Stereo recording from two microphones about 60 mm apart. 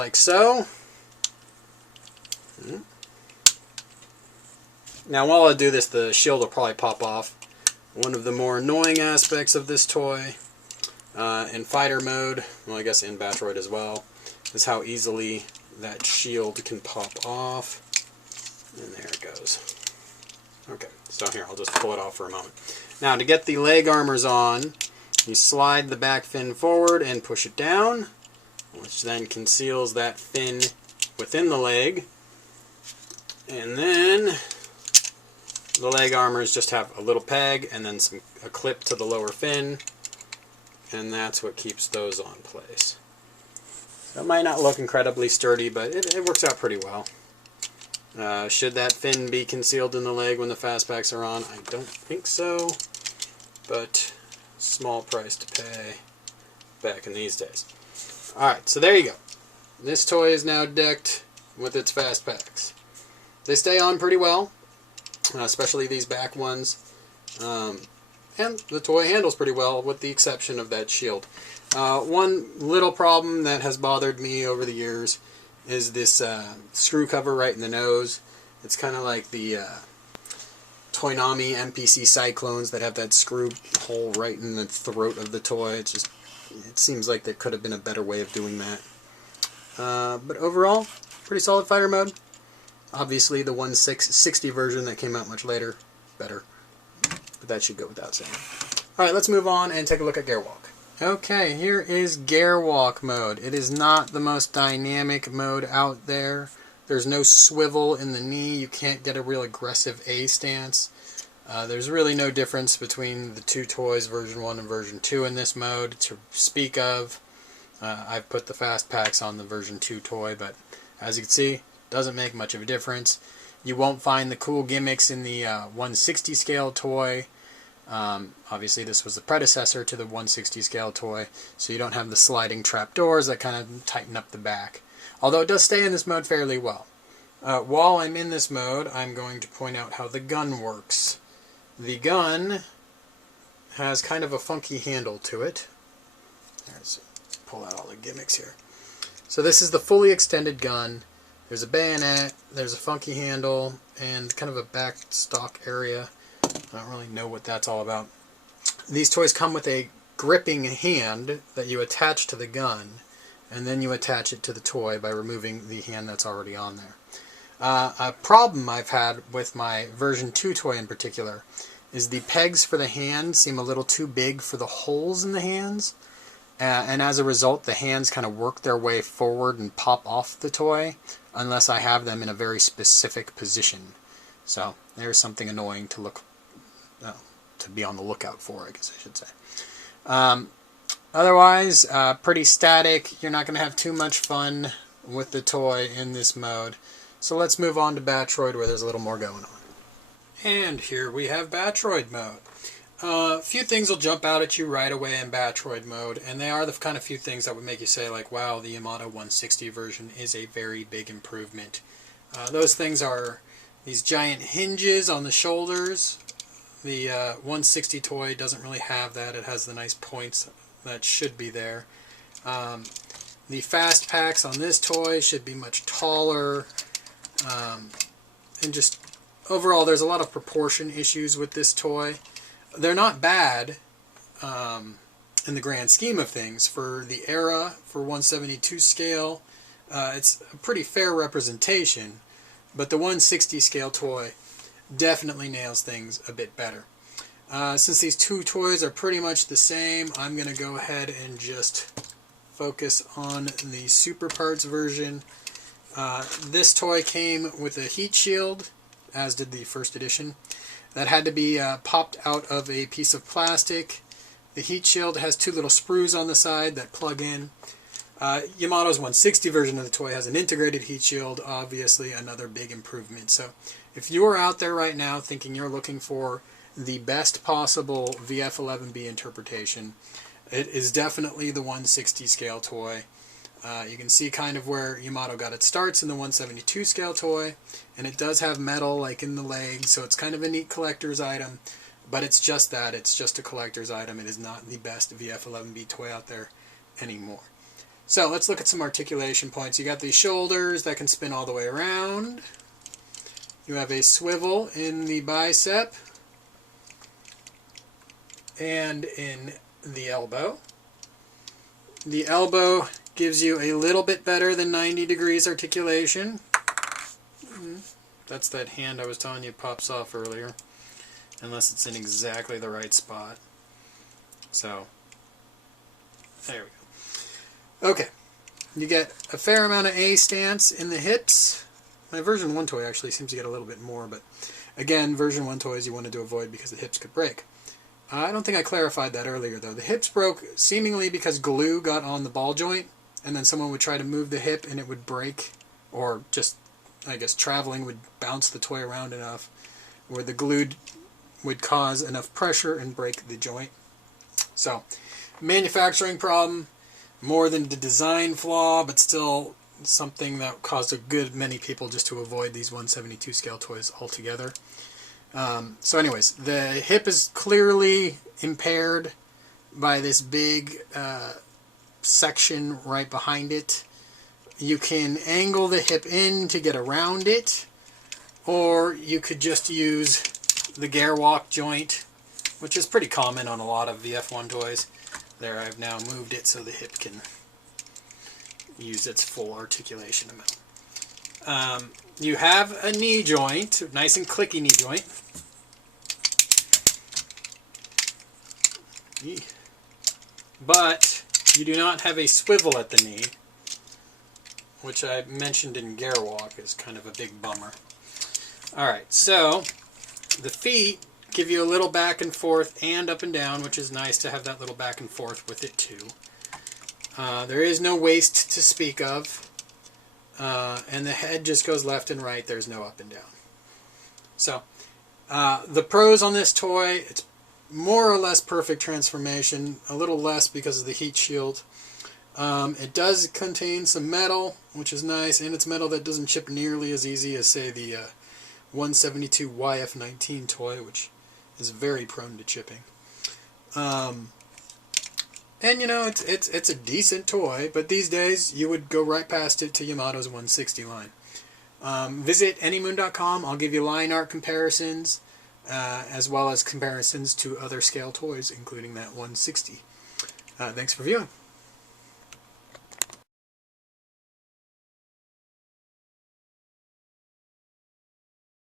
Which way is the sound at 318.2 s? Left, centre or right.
Left.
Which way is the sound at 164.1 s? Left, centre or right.
Left.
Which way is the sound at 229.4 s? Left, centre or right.
Left.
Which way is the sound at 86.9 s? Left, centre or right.
Left.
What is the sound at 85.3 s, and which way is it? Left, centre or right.
Speech, left.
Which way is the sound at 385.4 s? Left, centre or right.
Left.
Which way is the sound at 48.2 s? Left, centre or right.
Left.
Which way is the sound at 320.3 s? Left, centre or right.
Left.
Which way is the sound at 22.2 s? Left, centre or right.
Centre.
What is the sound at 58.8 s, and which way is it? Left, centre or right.
Speech, left.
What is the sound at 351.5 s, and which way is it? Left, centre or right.
Speech, left.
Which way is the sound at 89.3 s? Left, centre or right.
Left.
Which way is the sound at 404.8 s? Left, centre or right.
Left.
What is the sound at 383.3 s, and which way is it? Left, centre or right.
Speech, left.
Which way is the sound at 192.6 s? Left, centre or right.
Left.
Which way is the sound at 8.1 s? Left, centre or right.
Left.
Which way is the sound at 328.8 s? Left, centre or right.
Left.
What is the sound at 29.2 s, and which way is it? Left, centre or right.
Speech, left.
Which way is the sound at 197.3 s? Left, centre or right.
Left.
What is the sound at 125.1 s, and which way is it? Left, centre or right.
Speech, left.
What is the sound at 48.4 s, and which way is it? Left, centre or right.
Speech, left.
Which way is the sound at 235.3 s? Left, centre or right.
Left.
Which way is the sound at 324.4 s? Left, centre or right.
Left.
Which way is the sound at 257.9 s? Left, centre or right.
Left.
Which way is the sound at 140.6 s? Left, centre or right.
Left.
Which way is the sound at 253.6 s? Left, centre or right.
Left.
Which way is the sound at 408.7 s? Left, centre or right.
Left.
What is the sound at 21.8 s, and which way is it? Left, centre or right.
Speech, left.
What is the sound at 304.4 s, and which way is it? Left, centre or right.
Speech, left.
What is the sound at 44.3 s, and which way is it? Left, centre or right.
Speech, left.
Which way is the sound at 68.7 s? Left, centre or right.
Left.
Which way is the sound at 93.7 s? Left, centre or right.
Left.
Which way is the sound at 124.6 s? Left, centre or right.
Left.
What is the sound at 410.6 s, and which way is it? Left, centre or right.
Speech, left.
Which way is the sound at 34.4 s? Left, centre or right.
Centre.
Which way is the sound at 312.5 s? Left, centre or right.
Left.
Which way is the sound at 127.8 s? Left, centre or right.
Left.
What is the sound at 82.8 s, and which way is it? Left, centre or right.
Speech, left.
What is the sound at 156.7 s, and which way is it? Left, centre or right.
Speech, left.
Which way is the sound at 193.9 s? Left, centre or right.
Left.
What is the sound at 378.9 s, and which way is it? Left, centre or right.
Speech, left.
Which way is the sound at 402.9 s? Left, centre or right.
Centre.